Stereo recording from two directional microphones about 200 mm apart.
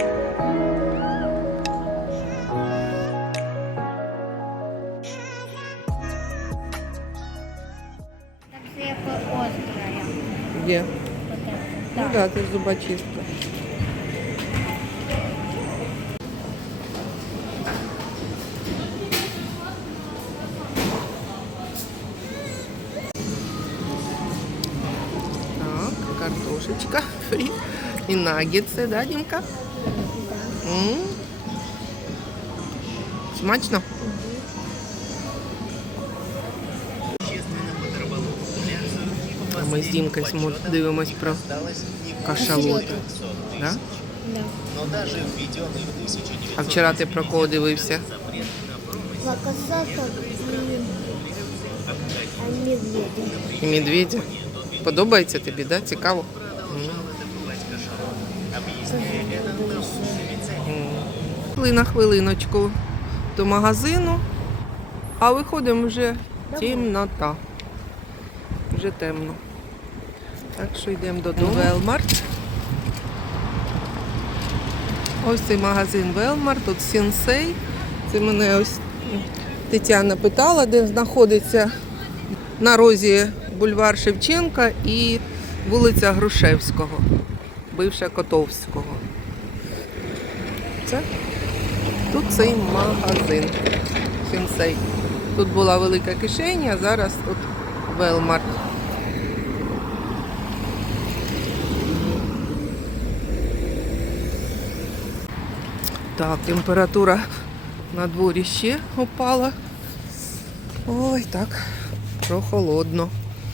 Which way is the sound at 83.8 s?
5° right (ahead or behind).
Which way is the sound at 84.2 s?
20° right (ahead or behind).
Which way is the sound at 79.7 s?
10° right (ahead or behind).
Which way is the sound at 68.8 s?
5° right (ahead or behind).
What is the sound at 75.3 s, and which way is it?
Speech, 5° right (ahead or behind).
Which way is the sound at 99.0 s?
50° right (ahead or behind).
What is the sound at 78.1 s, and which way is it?
Speech, 30° right (ahead or behind).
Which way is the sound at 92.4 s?
15° right (ahead or behind).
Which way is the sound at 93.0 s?
45° right (ahead or behind).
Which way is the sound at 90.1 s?
65° right (ahead or behind).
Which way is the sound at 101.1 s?
45° right (ahead or behind).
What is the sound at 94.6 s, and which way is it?
Speech, 5° right (ahead or behind).